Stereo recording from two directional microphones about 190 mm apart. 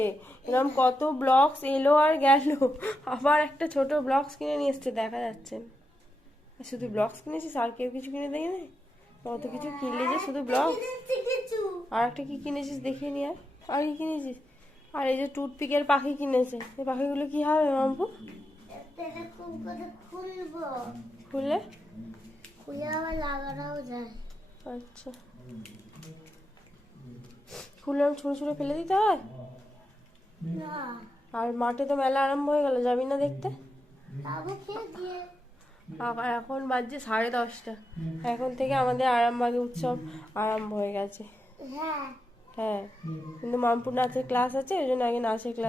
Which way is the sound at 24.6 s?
5° left (ahead or behind).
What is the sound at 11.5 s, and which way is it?
A child's voice, 20° left (ahead or behind).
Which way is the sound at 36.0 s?
5° left (ahead or behind).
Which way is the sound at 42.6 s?
10° left (ahead or behind).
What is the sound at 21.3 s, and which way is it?
A woman's voice, centre (ahead or behind).